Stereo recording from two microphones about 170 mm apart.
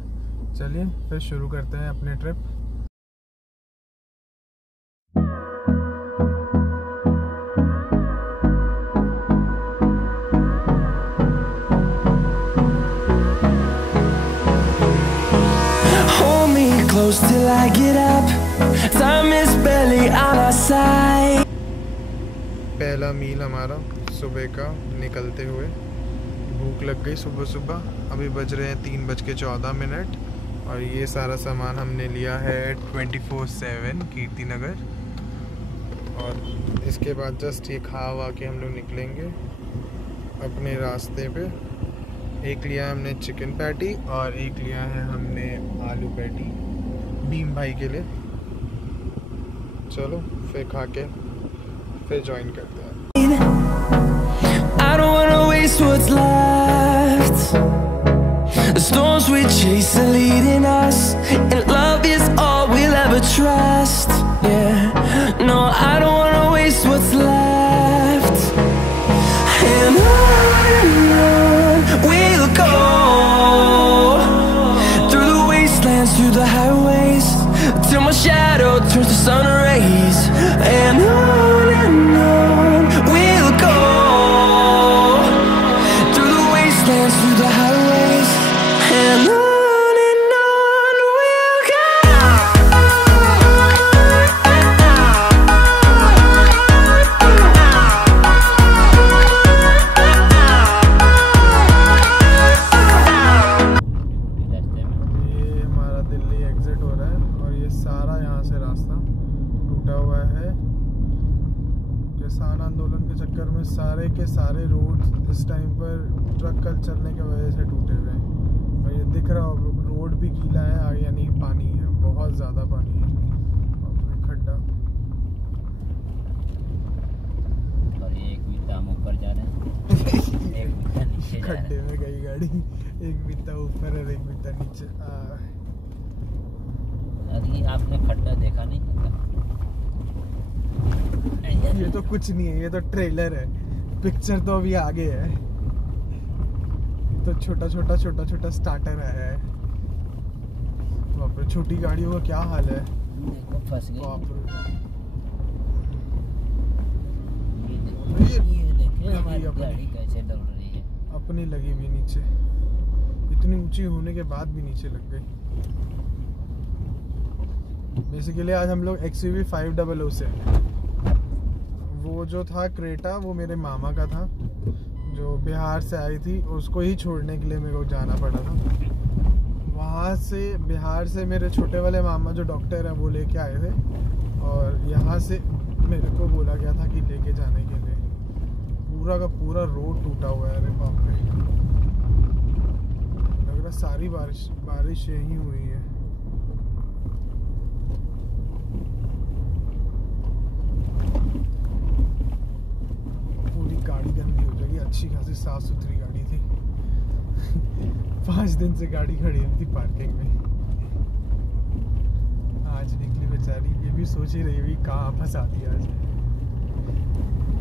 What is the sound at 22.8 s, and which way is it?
Speech, centre (ahead or behind).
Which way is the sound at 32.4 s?
20° right (ahead or behind).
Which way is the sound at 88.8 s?
Centre (ahead or behind).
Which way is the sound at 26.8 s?
5° right (ahead or behind).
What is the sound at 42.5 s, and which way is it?
Speech, 5° right (ahead or behind).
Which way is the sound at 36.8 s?
5° right (ahead or behind).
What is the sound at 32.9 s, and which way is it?
Speech, 5° right (ahead or behind).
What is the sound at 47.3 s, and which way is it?
Speech, 5° left (ahead or behind).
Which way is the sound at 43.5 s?
Centre (ahead or behind).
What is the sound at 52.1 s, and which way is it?
Speech, 10° right (ahead or behind).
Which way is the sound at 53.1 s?
Centre (ahead or behind).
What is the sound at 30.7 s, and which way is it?
Speech, 15° right (ahead or behind).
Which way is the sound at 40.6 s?
Centre (ahead or behind).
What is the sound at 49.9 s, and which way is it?
Speech, 5° right (ahead or behind).